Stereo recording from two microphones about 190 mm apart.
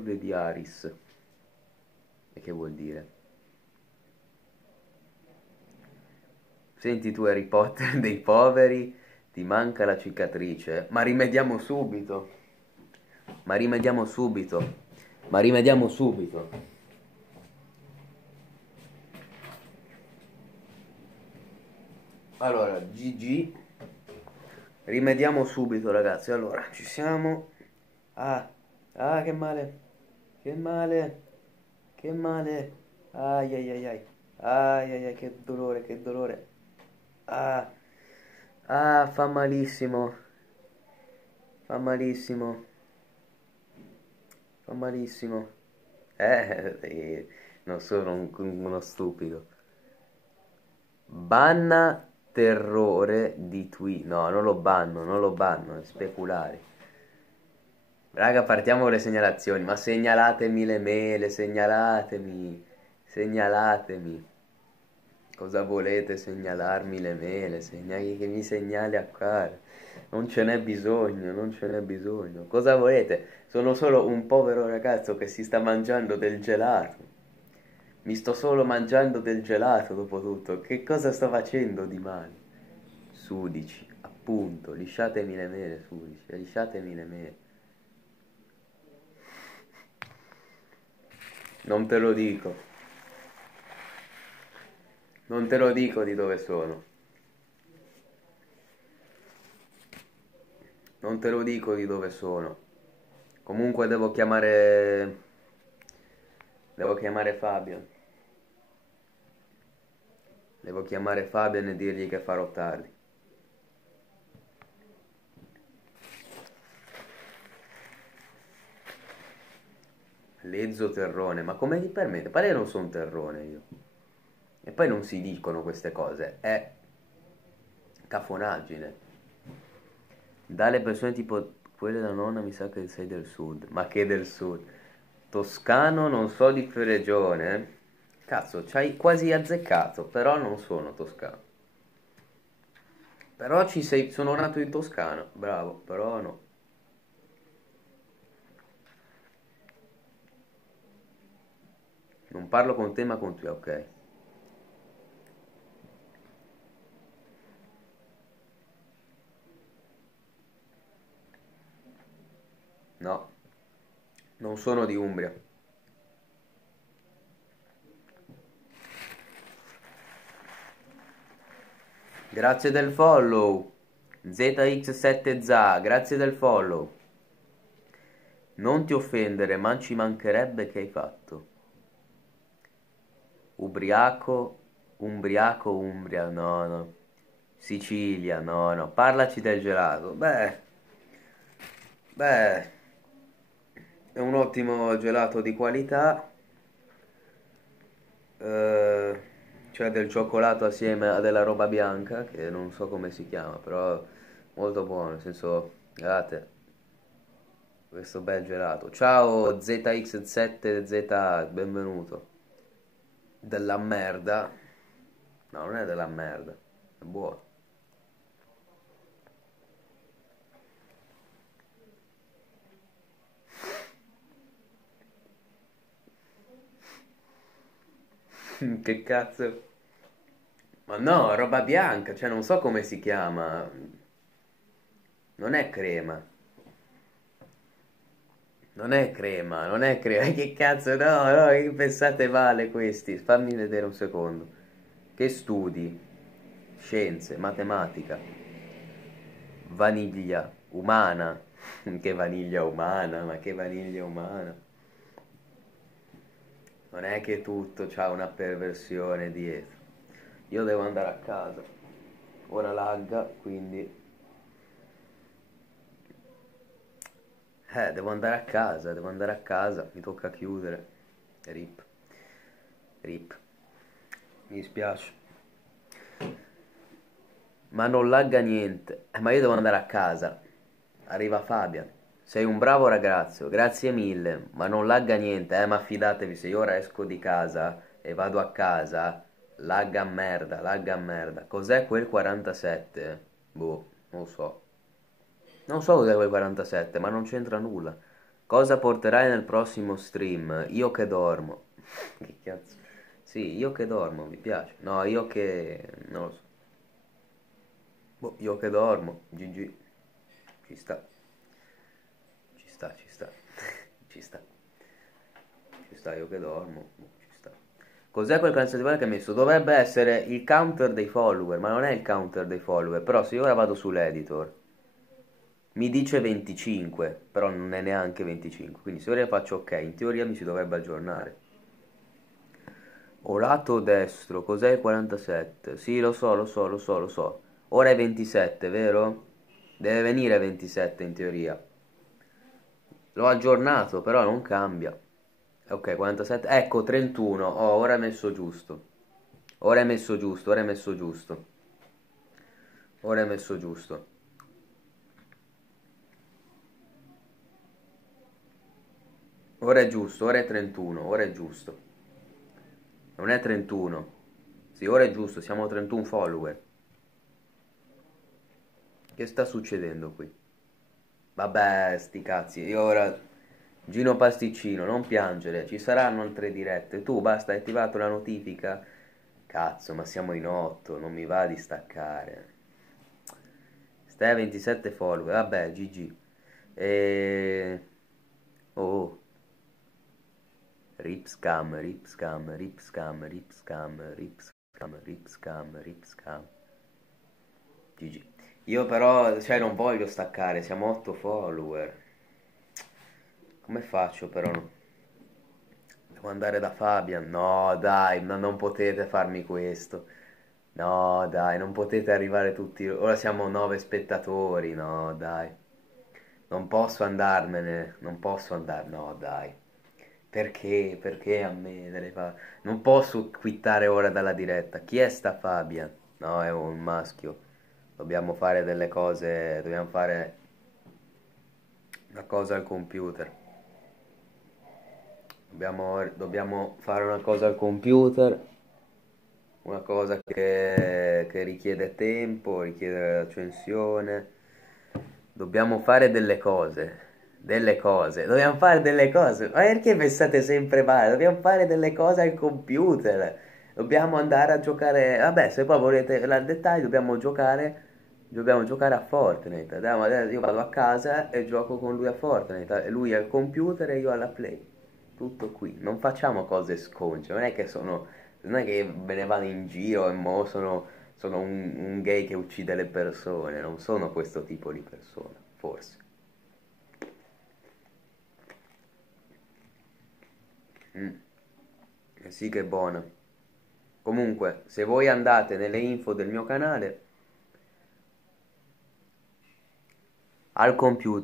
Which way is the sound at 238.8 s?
10° left (ahead or behind).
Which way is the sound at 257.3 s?
5° left (ahead or behind).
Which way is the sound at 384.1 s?
5° left (ahead or behind).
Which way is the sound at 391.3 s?
5° left (ahead or behind).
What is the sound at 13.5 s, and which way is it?
Speech, 10° left (ahead or behind).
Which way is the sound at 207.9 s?
15° left (ahead or behind).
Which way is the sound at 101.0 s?
5° left (ahead or behind).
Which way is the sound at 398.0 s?
5° left (ahead or behind).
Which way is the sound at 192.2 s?
5° left (ahead or behind).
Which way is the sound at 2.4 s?
5° left (ahead or behind).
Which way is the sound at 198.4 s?
5° left (ahead or behind).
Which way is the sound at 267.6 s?
5° left (ahead or behind).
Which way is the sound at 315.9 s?
5° left (ahead or behind).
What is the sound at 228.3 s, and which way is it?
Speech, 10° left (ahead or behind).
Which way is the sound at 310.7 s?
5° left (ahead or behind).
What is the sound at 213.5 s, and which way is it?
Speech, 15° left (ahead or behind).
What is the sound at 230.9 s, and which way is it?
Speech, 5° left (ahead or behind).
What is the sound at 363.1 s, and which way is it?
Speech, 5° left (ahead or behind).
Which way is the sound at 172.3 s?
5° left (ahead or behind).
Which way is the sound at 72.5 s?
5° right (ahead or behind).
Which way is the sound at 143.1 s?
10° left (ahead or behind).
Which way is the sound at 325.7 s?
5° left (ahead or behind).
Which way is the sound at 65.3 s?
20° left (ahead or behind).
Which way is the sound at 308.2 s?
5° left (ahead or behind).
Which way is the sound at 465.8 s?
Centre (ahead or behind).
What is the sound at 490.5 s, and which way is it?
Speech, 5° left (ahead or behind).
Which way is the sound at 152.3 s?
10° left (ahead or behind).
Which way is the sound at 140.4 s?
5° left (ahead or behind).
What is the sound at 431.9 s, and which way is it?
Speech, 5° left (ahead or behind).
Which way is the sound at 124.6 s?
5° left (ahead or behind).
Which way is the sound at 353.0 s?
10° left (ahead or behind).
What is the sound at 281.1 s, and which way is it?
Speech, 5° left (ahead or behind).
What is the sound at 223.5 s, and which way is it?
Sneeze, 10° left (ahead or behind).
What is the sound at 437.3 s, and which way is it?
Speech, 20° right (ahead or behind).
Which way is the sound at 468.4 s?
10° left (ahead or behind).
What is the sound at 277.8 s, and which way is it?
Speech, 10° left (ahead or behind).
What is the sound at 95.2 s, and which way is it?
Speech, 5° left (ahead or behind).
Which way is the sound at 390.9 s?
5° left (ahead or behind).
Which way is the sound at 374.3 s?
5° left (ahead or behind).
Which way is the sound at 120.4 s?
10° left (ahead or behind).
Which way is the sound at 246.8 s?
5° left (ahead or behind).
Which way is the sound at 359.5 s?
5° left (ahead or behind).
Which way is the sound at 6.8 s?
10° left (ahead or behind).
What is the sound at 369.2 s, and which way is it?
Speech, 10° left (ahead or behind).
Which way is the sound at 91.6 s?
5° left (ahead or behind).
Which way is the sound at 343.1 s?
15° left (ahead or behind).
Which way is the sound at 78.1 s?
10° left (ahead or behind).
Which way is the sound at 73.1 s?
10° left (ahead or behind).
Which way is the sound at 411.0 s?
5° left (ahead or behind).